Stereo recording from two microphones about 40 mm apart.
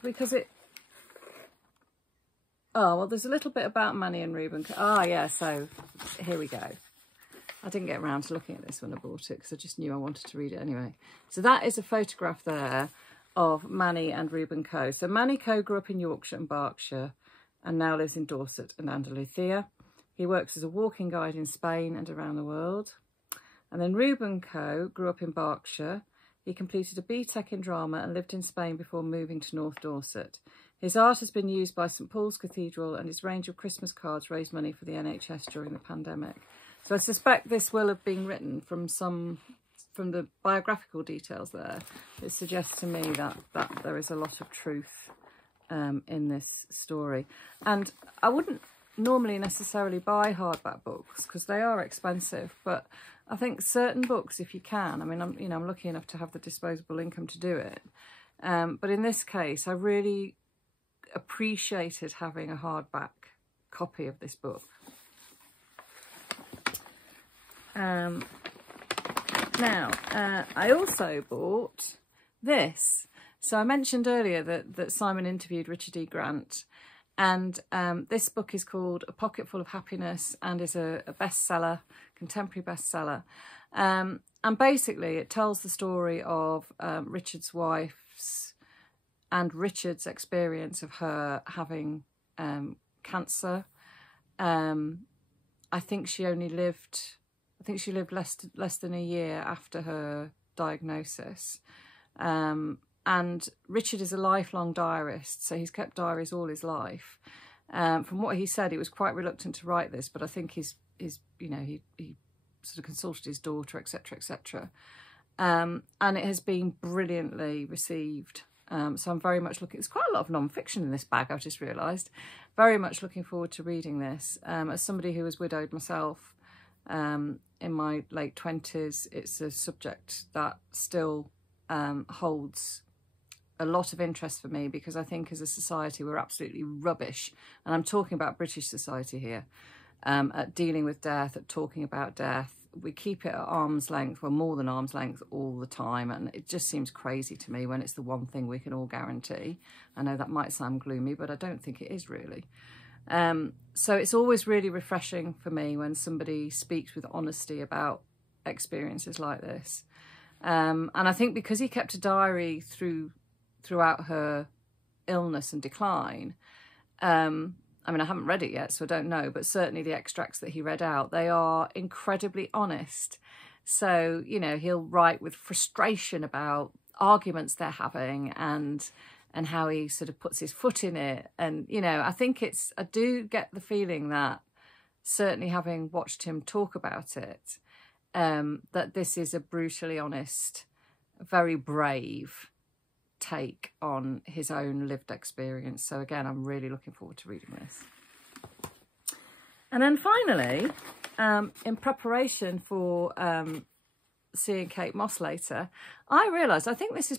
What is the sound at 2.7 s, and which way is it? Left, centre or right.
A woman's voice, left.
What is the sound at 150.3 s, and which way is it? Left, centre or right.
Speech, left.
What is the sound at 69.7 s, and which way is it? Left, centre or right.
A woman's voice, left.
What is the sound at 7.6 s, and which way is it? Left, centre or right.
Speech, left.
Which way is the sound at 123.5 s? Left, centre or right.
Centre.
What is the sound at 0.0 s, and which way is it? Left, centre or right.
A woman's voice, left.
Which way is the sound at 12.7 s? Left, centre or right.
Left.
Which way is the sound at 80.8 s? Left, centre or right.
Left.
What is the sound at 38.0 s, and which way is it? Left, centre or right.
Speech, left.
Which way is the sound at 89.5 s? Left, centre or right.
Left.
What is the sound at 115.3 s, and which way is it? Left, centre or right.
A woman's voice, left.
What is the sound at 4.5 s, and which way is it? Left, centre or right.
A woman's voice, left.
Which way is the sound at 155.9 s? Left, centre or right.
Left.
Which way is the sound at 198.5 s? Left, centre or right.
Left.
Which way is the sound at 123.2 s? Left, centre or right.
Left.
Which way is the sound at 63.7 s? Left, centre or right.
Left.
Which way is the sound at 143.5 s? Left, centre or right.
Left.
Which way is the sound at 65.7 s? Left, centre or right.
Left.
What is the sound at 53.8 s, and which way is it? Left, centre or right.
Speech, left.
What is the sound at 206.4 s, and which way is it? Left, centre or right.
Speech, centre.